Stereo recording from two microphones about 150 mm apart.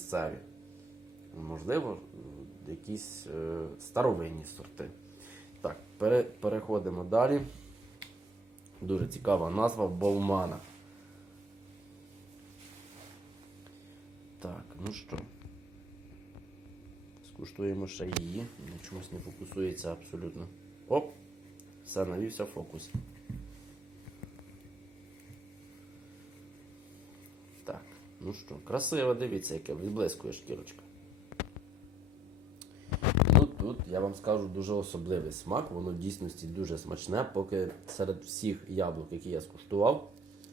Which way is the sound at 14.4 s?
5° right (ahead or behind).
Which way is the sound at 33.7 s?
20° right (ahead or behind).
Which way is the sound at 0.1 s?
20° right (ahead or behind).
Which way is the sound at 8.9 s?
5° right (ahead or behind).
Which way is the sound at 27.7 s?
10° right (ahead or behind).